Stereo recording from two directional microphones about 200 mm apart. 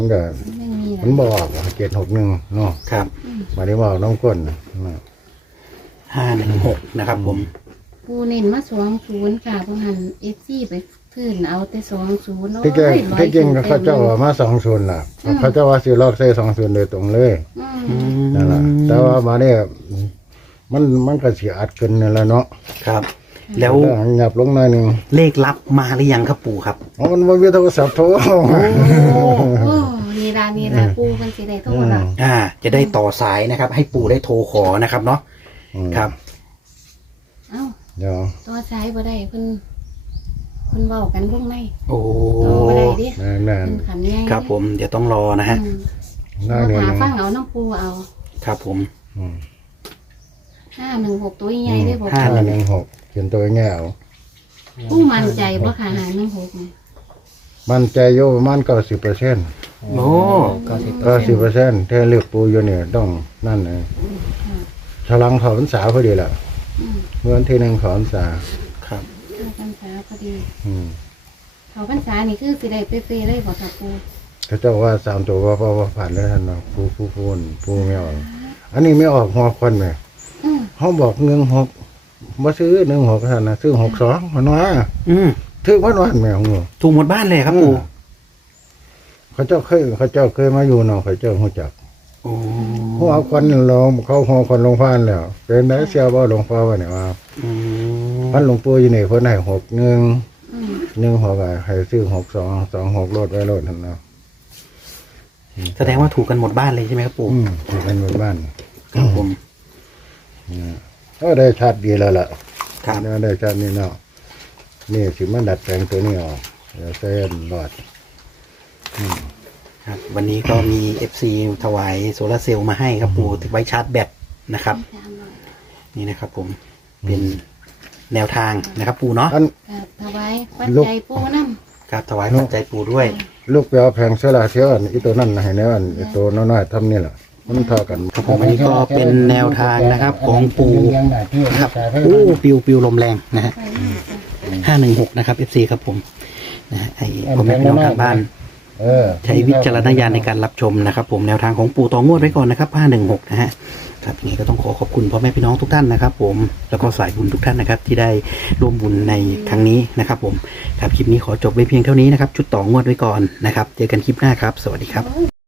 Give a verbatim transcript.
ก็มันบอกเกตหกหนึ่งเนาะครับมาได้บอกน้องก้นห้าหนึ่งหกนะครับผมปูเน้นมาสองศูนย์ค่ะพวกหันเอฟซีไปขึ้นเอาแต่สองศูนย์ที่เก่งที่เก่งก็เขาเจ้าว่ามาสองศูนย์ล่ะเขาเจ้าว่าซื้อลอกใส่สองศูนย์โดยตรงเลยนั่นแหละแต่ว่ามาเนี่ยมันมันก็เสียอัดกันนั่นแหละเนาะครับแล้วหยับลงหน่อยหนึ่งเลขลับมาหรือยังครับปู่ครับอ๋อมันมันมีโทรศัพท์โทรโอ้นี่ละนี่ละปู่มันจะได้โทรละอ่าจะได้ต่อสายนะครับให้ปู่ได้โทรขอนะครับเนาะครับเอ้าเดี๋ยวต่อสายบ่ได้เพิ่นเพิ่นเว้ากันวงในโอ้บ่ได้ดินั่นๆขันใหญ่ครับผมเดี๋ยวต้องรอนะฮะหาฟังเอาน้ำปูเอาครับผมห้าหนึ่งหกตัวใหญ่ได้บอกห้าหนึ่งหกเขียนตัวใหญ่เอาผู้มั่นใจว่าขาหาหนึ่งหกมั่นใจโยประมาณเก้าสิบเปอร์เซ็นต์โอ้เก้าสิบเก้าสิบเปอร์เซ็นต์ถ้าเลือกปูอยู่เนี่ยต้องนั่นเลยฉลังขอพรรษาพอดีแหละเมื่อวันที่หนึ่งขอพรรษาครับขอพรรษาพอดีขอพรรษานี่คือสิได้เป๊ะๆเลยบอกกับปูเขาเจ้าว่าสามตัวว่าพอผ่านแล้วท่านเนาะปูปูปูนปูไม่ออกอันนี้ไม่ออกหัวคนไหมเขาบอกเงินหกมาซื้อหนึ่งหกท่านนะซื้อหกสองมันว่าถือว่าวันแมวงูถูกหมดบ้านเลยครับปู่เขาเจ้าเคยเขาเจ้าเคยมาอยู่เนาะเขาเจ้าหัวจักหัวคนลงเขาหัวคนลงพานแล้วเป็นได้เสียบ่ลงฟ้าวันเนี่ยว่าพันหลวงปู่อยู่ในคนไหนหกหนึ่งหนึ่งหกอะไรให้ซื้อหกสองสองหกโลดไว้โลดท่านเนาะแสดงว่าถูกกันหมดบ้านเลยใช่ไหมครับปู่ถูกกันหมดบ้านครับผมก็ได้ชัดดีแล้วล่ะครับได้ชัดนี่เนาะนี่สิมันดัดแปลงตัวนี้ออกเดี๋ยวเส้นบอดครับวันนี้ก็มีเอฟซีถวายโซลาร์เซลล์มาให้ครับปู่ไว้ชาร์จแบตนะครับนี่นะครับผมเป็นแนวทางนะครับปู่เนาะถวายปัจจัยปู่นั่นครับถวายปัจจัยปู่ด้วยลูกไปเอาแผงโซลาร์เซลล์อีตัวนั่นให้เนี่ยอันตัวน้อยๆทำนี่แหละมันเท่ากันครับผมอันนี้ก็เป็นแนวทางนะครับของปูนะครับโอ้ปิวปิวลมแรงนะฮะห้าหนึ่งหกนะครับเอฟซีครับผมนะไอ้ผมแม่พี่น้องทางบ้านใช้วิจารณญาณในการรับชมนะครับผมแนวทางของปู่ต่องวดไว้ก่อนนะครับห้าหนึ่งหกนะฮะครับอย่างนี้ก็ต้องขอขอบคุณพ่อแม่พี่น้องทุกท่านนะครับผมแล้วก็สายบุญทุกท่านนะครับที่ได้ร่วมบุญในครั้งนี้นะครับผมครับคลิปนี้ขอจบไว้เพียงเท่านี้นะครับชุดต่องวดไว้ก่อนนะครับเจอกันคลิปหน้าครับสวัสดีครับ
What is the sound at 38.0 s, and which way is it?
A man's voice, 5° right (ahead or behind).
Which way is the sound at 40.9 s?
45° right (ahead or behind).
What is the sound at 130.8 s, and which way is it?
Speech, 45° right (ahead or behind).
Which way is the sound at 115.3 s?
5° right (ahead or behind).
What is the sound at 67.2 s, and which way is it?
Speech, 5° right (ahead or behind).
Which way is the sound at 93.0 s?
Centre (ahead or behind).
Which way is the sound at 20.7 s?
5° right (ahead or behind).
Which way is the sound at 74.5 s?
5° right (ahead or behind).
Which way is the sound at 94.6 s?
Centre (ahead or behind).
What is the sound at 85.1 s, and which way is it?
Speech, 10° right (ahead or behind).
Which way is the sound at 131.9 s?
15° right (ahead or behind).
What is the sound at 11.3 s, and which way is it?
A woman's voice, 45° right (ahead or behind).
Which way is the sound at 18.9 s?
Centre (ahead or behind).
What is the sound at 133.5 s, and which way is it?
Speech, 5° left (ahead or behind).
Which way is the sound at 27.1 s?
Centre (ahead or behind).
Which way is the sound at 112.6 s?
10° right (ahead or behind).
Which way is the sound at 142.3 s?
30° right (ahead or behind).